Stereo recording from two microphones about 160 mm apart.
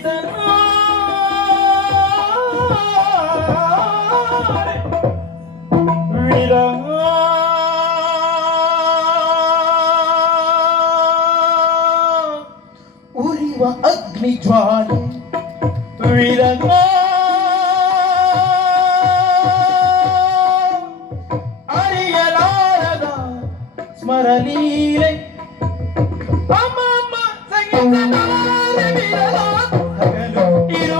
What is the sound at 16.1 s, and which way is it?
Music, 30° right (ahead or behind).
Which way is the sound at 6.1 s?
30° right (ahead or behind).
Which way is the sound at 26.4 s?
35° right (ahead or behind).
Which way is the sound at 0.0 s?
30° right (ahead or behind).